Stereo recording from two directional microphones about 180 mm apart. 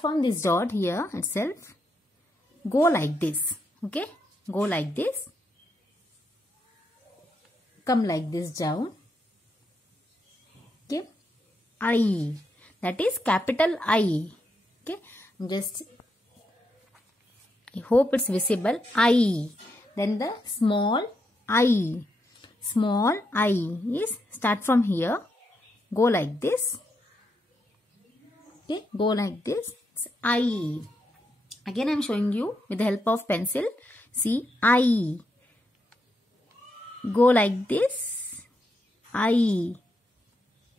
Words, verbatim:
From this dot here itself, go like this. Okay, go like this. Come like this down. Okay, I. That is capital I. Okay, just I hope it's visible. I. Then the small I. Small I is start from here. Go like this. Okay, go like this. It's I. Again, I am showing you with the help of pencil. See, I. Go like this. I.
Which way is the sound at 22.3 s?
25° left (ahead or behind).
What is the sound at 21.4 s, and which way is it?
Speech, 15° left (ahead or behind).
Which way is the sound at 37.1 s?
10° left (ahead or behind).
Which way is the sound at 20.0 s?
20° left (ahead or behind).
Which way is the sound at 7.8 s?
20° left (ahead or behind).